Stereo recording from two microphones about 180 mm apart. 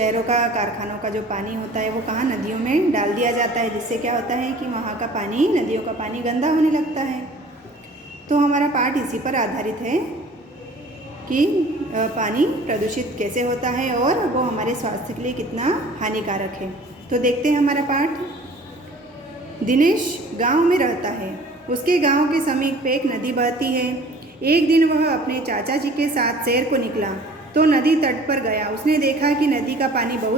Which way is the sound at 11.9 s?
45° right (ahead or behind).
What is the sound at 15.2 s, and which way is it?
A woman's voice, 40° right (ahead or behind).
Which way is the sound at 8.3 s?
45° right (ahead or behind).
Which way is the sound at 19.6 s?
45° right (ahead or behind).